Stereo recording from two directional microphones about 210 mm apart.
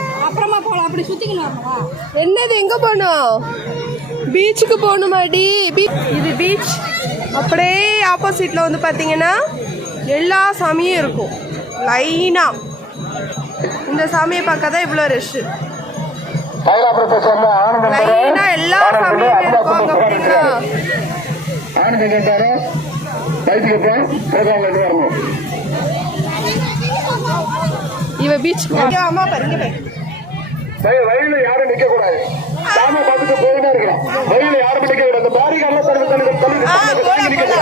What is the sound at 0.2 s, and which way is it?
A woman's voice, 35° right (ahead or behind).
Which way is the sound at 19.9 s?
35° right (ahead or behind).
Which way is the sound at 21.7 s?
45° right (ahead or behind).